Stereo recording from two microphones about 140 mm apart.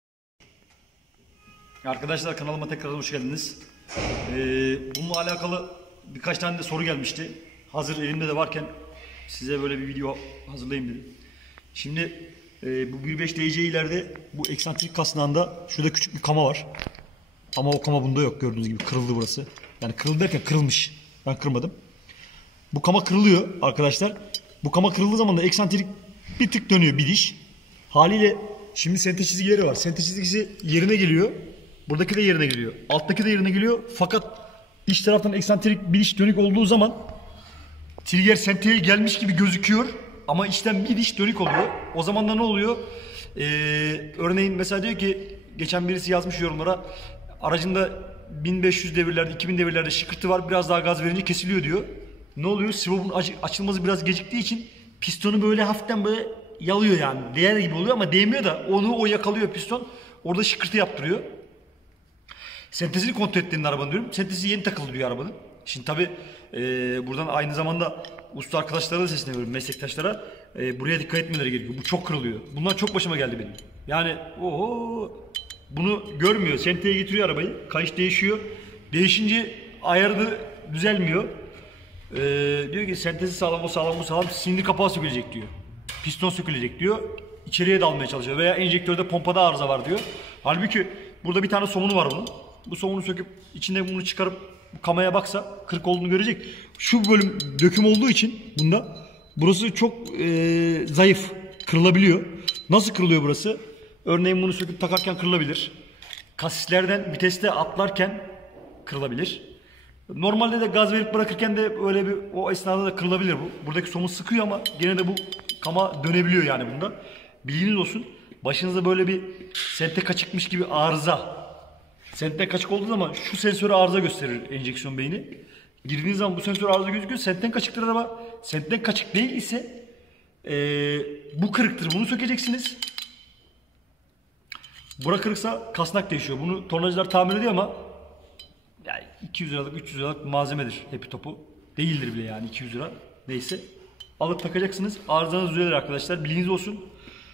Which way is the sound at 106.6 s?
20° left (ahead or behind).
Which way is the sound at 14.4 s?
50° left (ahead or behind).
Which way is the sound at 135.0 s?
20° left (ahead or behind).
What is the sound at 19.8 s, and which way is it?
Speech, 90° left.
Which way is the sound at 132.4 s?
20° left (ahead or behind).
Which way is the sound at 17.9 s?
90° left.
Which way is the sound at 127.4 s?
40° left (ahead or behind).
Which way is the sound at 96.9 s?
90° left.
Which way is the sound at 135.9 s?
35° left (ahead or behind).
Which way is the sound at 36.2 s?
90° left.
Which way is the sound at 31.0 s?
90° left.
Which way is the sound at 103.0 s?
90° left.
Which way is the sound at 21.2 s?
90° left.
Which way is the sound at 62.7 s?
15° left (ahead or behind).